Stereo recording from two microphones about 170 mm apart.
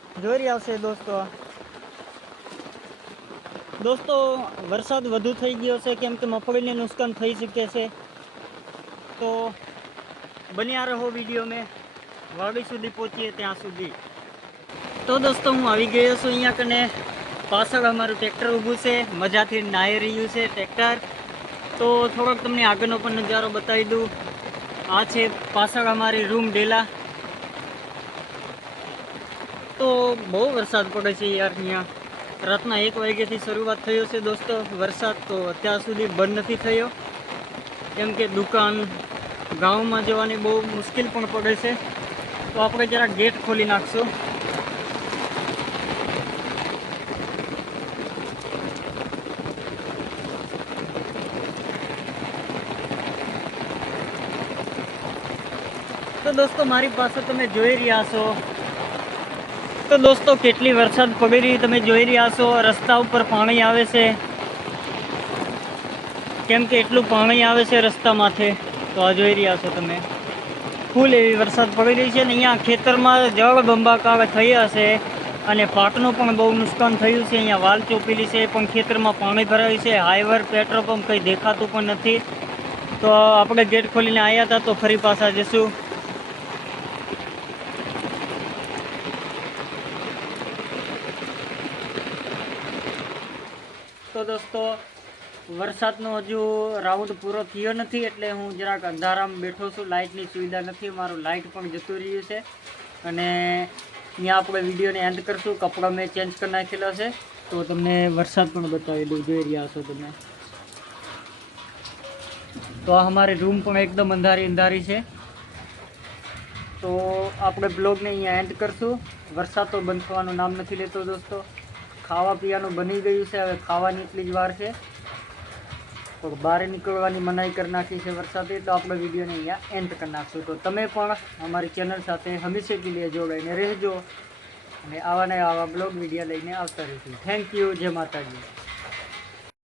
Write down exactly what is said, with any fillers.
જોઈ રહ્યા છે દોસ્તો દોસ્તો વરસાદ વધુ થઈ ગયો છે, કેમ કે મગફળીને નુકસાન થઈ શકે છે। તો બન્યા રહો વિડીયો में, વાડી સુધી પહોંચીએ ત્યાં સુધી। તો દોસ્તો હું આવી ગયો છું અહીંયા કને, પાછળ અમારું ટ્રેક્ટર ઊભું છે, મજાથી નાહી રહ્યું છે ટ્રેક્ટર। તો થોડોક તમને આગળનો પણ નજારો બતાવી દઉં। આ છે પાછળ અમારી રૂમ ડેલા। તો બહુ વરસાદ પડે છે યાર અહીંયા। રાતના એક વાગ્યાથી શરૂઆત થયો છે દોસ્તો વરસાદ, તો અત્યાર સુધી બંધ નથી થયો, કેમ કે દુકાન ગામમાં જવાની બહુ મુશ્કેલ પણ પડે છે। તો આપણે જરા ગેટ ખોલી નાખશું। તો દોસ્તો મારી પાસે તમે જોઈ રહ્યા છો, તો દોસ્તો કેટલી વરસાદ પડી રહી તમે જોઈ રહ્યા છો। રસ્તા ઉપર પાણી આવે છે, કેમ કે એટલું પાણી આવે છે રસ્તા માથે। તો આ જોઈ રહ્યા છો તમે, ફૂલ એવી વરસાદ પડી રહી છે ને અહીંયા ખેતરમાં જળ બંબાકાર થયા છે અને પાકનું પણ બહુ નુકસાન થયું છે। અહીંયા વાલ ચોપેલી છે પણ ખેતરમાં પાણી ભરાયું છે। હાઈવર પેટ્રોલ પંપ કંઈ દેખાતું પણ નથી। તો આપણે ગેટ ખોલીને આવ્યા હતા, તો ફરી પાછા જઈશું। તો દોસ્તો વરસાદનો હજુ રાઉન્ડ પૂરો થયો નથી, એટલે હું જરાક અંધારામાં બેઠો છું। લાઇટની સુવિધા નથી, મારું લાઇટ પણ જતું રહ્યું છે અને ત્યાં આપણે વિડીયોને એન્ડ કરશું। કપડાં મેં ચેન્જ કરી નાખેલા છે, તો તમને વરસાદ પણ બતાવી દઉં, જોઈ રહ્યા છો તમે। તો આ અમારી રૂમ પણ એકદમ અંધારી અંધારી છે। તો આપણે બ્લોગને અહીંયા એન્ડ કરશું। વરસાદ તો બંધ થવાનું નામ નથી લેતો દોસ્તો। ખાવા પીવાનું બની ગયું છે, હવે ખાવાની એટલી જ વાર છે। તો બહાર નીકળવાની મનાઈ કરી નાખી છે વરસાદે, તો આપણે વિડીયોને અહીંયા એન્ડ કરી નાખશું। તો તમે પણ અમારી ચેનલ સાથે હંમેશા કે લીએ જોડાઈને રહેજો અને આવા ને આવા બ્લોગ વિડીયો લઈને આવતા રહીશું। થેન્ક યુ, જય માતાજી।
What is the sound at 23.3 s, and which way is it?
Speech, 10° left (ahead or behind).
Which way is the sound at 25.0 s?
10° left (ahead or behind).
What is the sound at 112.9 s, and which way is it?
Speech, 55° left (ahead or behind).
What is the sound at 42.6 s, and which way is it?
Speech, 10° left (ahead or behind).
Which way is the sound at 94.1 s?
10° left (ahead or behind).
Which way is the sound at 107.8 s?
60° left (ahead or behind).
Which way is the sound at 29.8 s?
5° left (ahead or behind).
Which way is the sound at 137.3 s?
5° left (ahead or behind).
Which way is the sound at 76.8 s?
15° left (ahead or behind).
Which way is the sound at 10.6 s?
10° left (ahead or behind).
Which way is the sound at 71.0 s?
10° right (ahead or behind).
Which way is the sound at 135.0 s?
15° left (ahead or behind).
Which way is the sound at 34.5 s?
5° left (ahead or behind).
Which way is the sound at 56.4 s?
10° left (ahead or behind).